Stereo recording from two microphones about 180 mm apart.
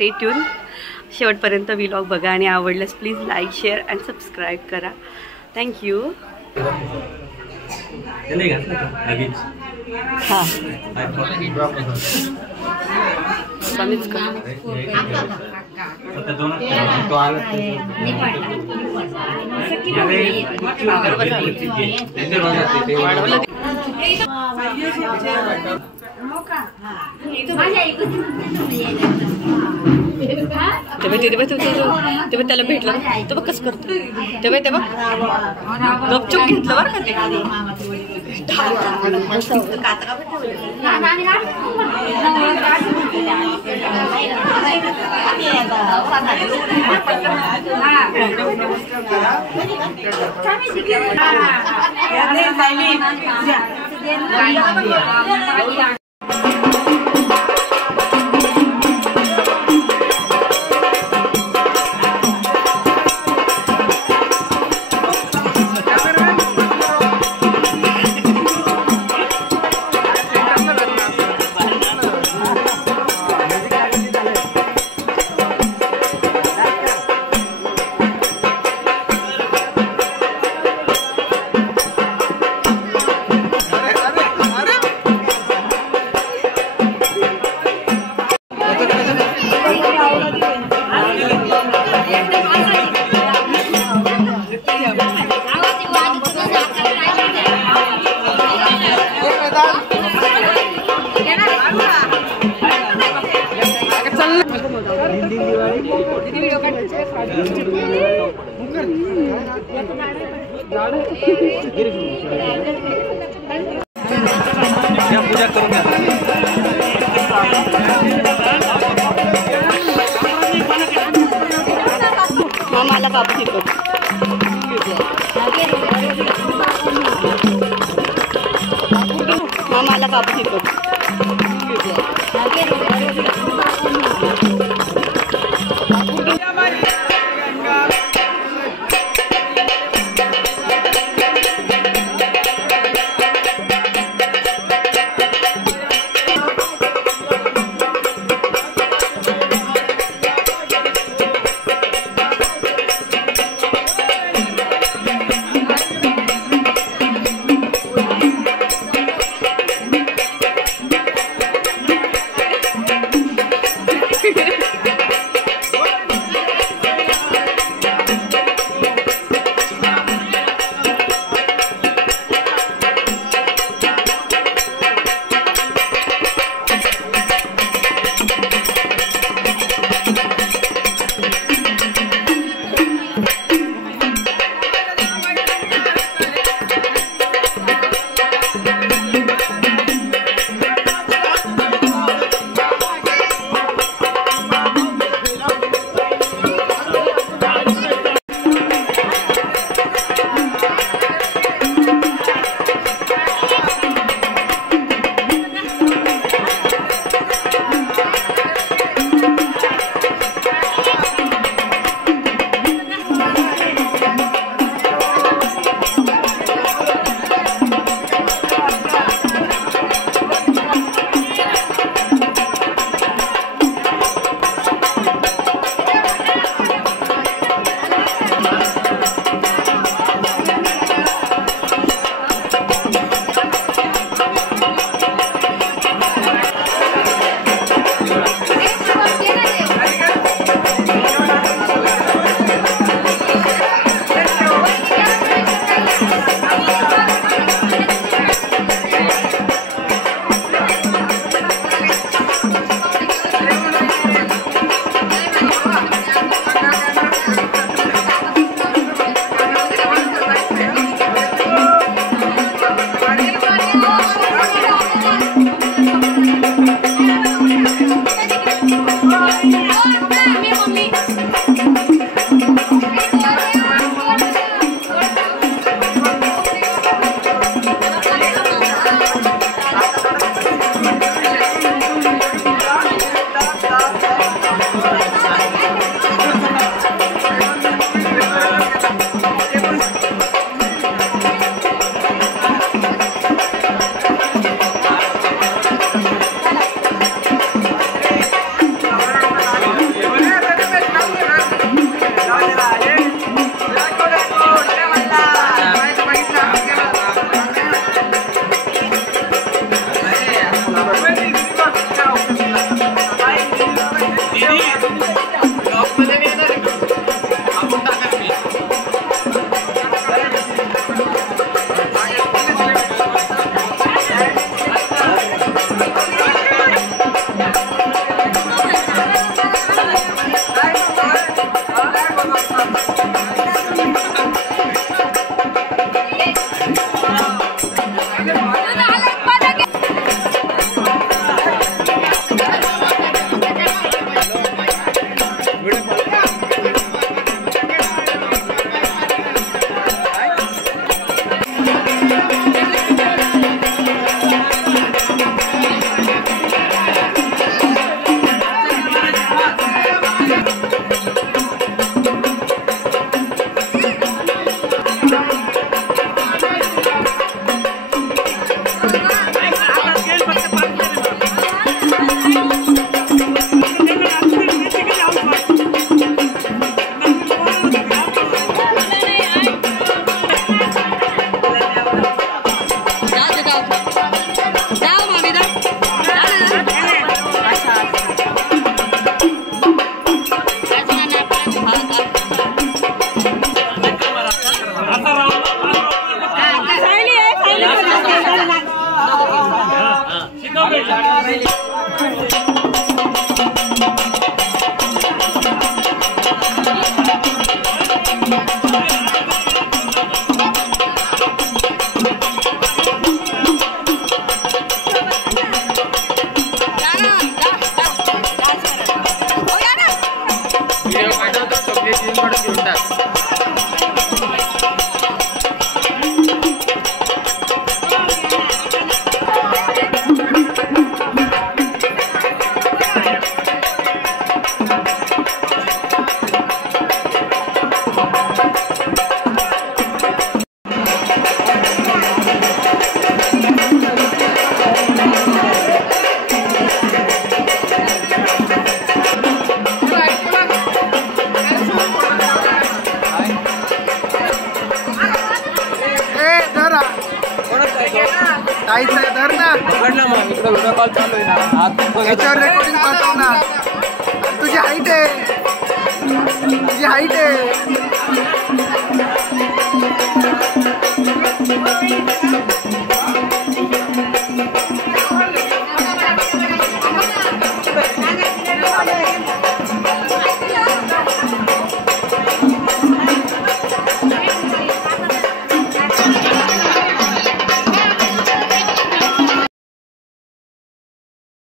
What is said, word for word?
Stay tune, शेवटपर्यंत vlog बघा आणि आवडल्यास please like share and subscribe करा. थँक्यू. हां कमीच कर. तेव्हा तेव्हा त्याला भेटलं तेव्हा कसं करतो तेव्हा तेव्हा गपचूप घेतलं बरं का ते. पूजा करून मामाला बाबू शिकवतो. मामाला बाबू शिकवतो. रेकॉर्डिंग पाठव ना, तुझी हाईट आहे, तुझी हाईट आहे.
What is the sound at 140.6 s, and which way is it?
Music, 55° left (ahead or behind).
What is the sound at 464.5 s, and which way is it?
Music, 5° left (ahead or behind).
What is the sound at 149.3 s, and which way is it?
Music, 35° left (ahead or behind).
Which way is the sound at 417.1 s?
35° left (ahead or behind).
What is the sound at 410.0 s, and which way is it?
Music, 40° left (ahead or behind).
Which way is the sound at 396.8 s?
40° right (ahead or behind).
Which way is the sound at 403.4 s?
40° left (ahead or behind).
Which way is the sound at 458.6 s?
Centre (ahead or behind).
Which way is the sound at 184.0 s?
60° left (ahead or behind).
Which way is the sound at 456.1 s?
5° left (ahead or behind).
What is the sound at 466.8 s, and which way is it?
Speech, 5° left (ahead or behind).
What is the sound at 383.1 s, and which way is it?
Music, 60° left (ahead or behind).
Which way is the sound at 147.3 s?
15° left (ahead or behind).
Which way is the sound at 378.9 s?
35° left (ahead or behind).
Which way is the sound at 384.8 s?
60° left (ahead or behind).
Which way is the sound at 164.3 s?
65° left (ahead or behind).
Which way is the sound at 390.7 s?
50° left (ahead or behind).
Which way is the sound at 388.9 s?
35° left (ahead or behind).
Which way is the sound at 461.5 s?
25° right (ahead or behind).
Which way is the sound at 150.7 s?
55° left (ahead or behind).